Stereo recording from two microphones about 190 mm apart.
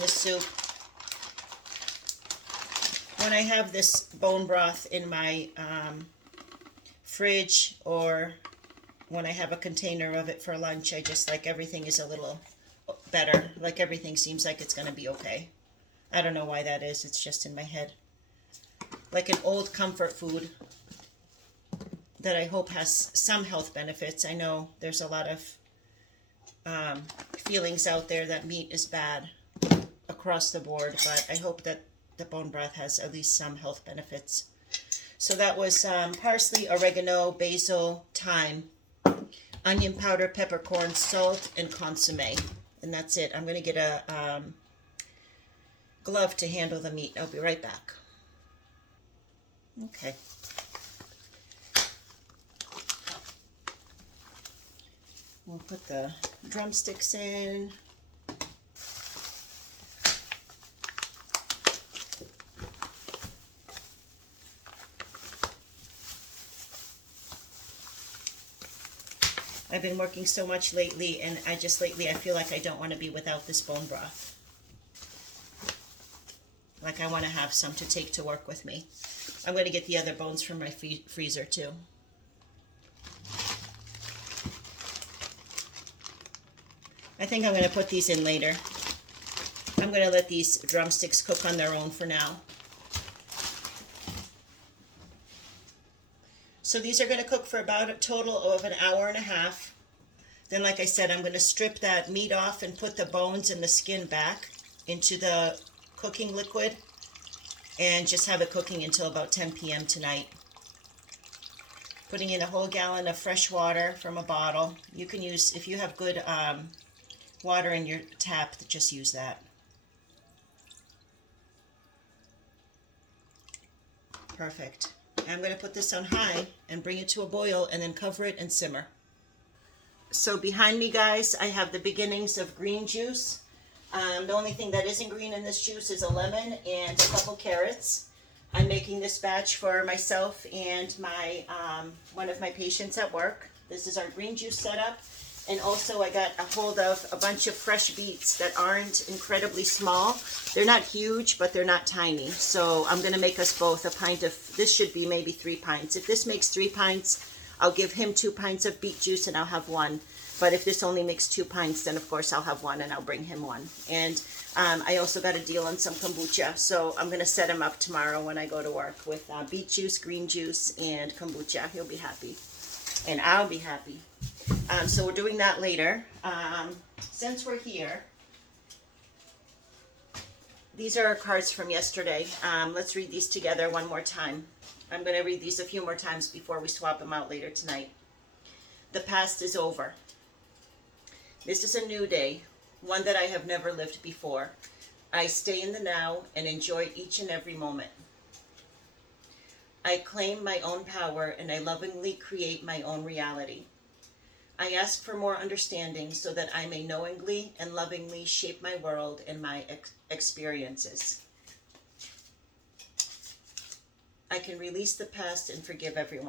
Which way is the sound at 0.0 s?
25° right (ahead or behind).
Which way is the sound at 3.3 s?
40° right (ahead or behind).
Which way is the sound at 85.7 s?
5° right (ahead or behind).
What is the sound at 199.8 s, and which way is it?
Speech, 10° right (ahead or behind).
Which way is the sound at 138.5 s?
10° right (ahead or behind).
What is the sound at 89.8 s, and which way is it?
Speech, 45° right (ahead or behind).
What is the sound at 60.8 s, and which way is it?
Crumpling, centre (ahead or behind).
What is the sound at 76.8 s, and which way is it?
Speech, 40° right (ahead or behind).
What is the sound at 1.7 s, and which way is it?
Typewriter, 25° right (ahead or behind).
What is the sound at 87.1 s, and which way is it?
Speech, 40° right (ahead or behind).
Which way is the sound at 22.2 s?
45° right (ahead or behind).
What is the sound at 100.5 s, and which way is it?
Speech, 45° right (ahead or behind).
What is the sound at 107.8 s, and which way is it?
Speech, 45° right (ahead or behind).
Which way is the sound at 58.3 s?
10° left (ahead or behind).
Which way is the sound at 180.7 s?
10° right (ahead or behind).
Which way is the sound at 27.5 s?
45° right (ahead or behind).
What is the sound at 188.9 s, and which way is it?
Speech, 10° right (ahead or behind).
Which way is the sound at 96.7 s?
45° right (ahead or behind).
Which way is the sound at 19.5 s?
45° right (ahead or behind).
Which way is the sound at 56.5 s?
40° right (ahead or behind).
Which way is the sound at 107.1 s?
5° right (ahead or behind).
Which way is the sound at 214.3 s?
10° right (ahead or behind).